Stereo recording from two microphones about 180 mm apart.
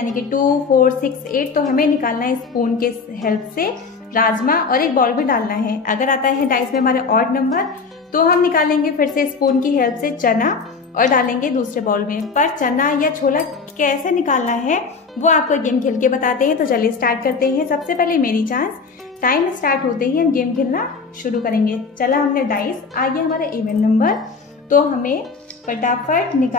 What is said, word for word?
यानी कि to four six eight, तो हमें निकालना है स्पून के हेल्प से राजमा और एक बाउल में डालना है। अगर आता है डाइस में हमारे ऑड नंबर तो हम निकालेंगे फिर से स्पून की हेल्प से चना और डालेंगे दूसरे बाउल में। पर चना या छोला कैसे निकालना है वो आपको गेम खेल के बताते हैं, तो चलिए स्टार्ट करते हैं। सबसे पहले मेरी चांस, टाइम स्टार्ट होते ही हम गेम खेलना शुरू करेंगे। चला हमने डाइस, आगे हमारा इवन नंबर, तो हमें फटाफट निकाल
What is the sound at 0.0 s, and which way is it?
Speech, 45° left (ahead or behind).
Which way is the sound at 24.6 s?
45° left (ahead or behind).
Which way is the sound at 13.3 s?
45° left (ahead or behind).